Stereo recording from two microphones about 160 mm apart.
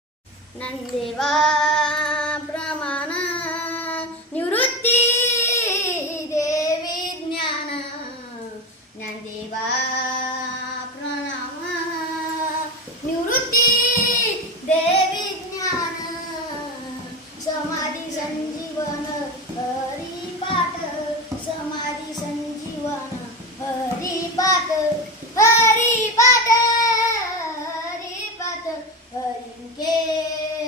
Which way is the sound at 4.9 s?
15° left (ahead or behind).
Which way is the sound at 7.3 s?
30° left (ahead or behind).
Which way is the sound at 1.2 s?
5° left (ahead or behind).